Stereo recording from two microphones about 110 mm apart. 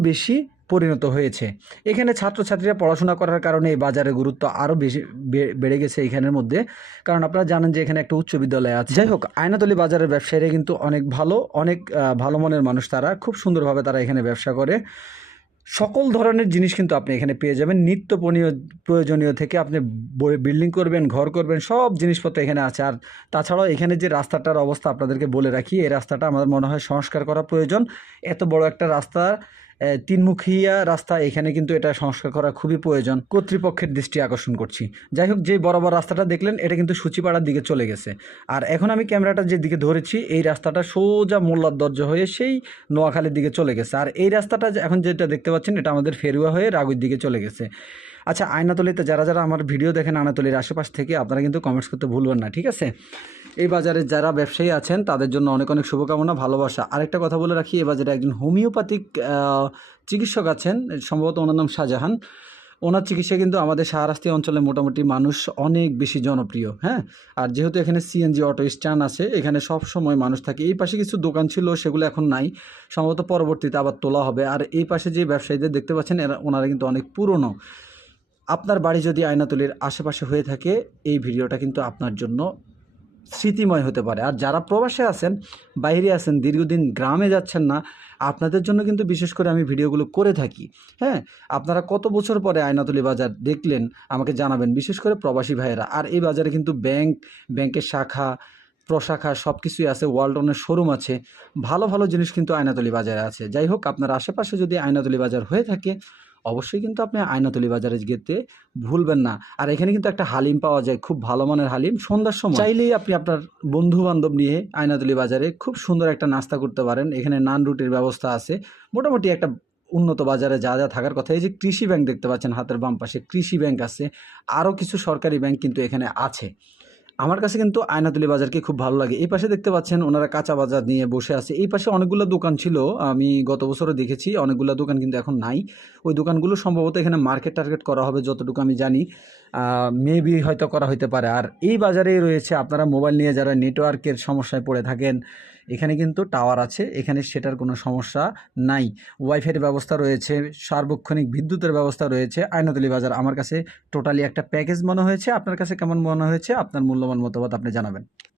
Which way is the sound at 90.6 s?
35° right (ahead or behind).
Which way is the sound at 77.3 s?
10° right (ahead or behind).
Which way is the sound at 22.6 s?
30° right (ahead or behind).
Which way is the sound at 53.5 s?
35° right (ahead or behind).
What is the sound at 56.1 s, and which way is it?
A man's voice, 30° right (ahead or behind).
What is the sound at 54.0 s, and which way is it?
A man's voice, 25° right (ahead or behind).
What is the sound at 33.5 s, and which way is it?
Speech, 30° right (ahead or behind).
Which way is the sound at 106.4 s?
20° right (ahead or behind).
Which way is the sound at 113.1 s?
25° right (ahead or behind).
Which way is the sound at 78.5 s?
30° right (ahead or behind).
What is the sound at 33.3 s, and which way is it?
Speech, 40° right (ahead or behind).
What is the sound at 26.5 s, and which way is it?
Speech, 20° right (ahead or behind).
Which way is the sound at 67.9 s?
30° right (ahead or behind).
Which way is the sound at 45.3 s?
25° right (ahead or behind).